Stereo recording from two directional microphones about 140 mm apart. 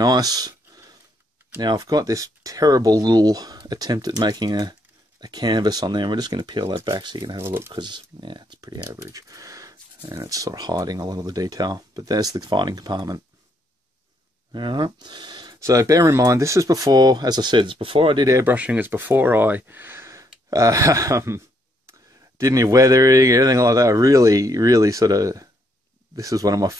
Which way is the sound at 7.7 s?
35° right (ahead or behind).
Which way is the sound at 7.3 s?
20° right (ahead or behind).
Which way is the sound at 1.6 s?
30° right (ahead or behind).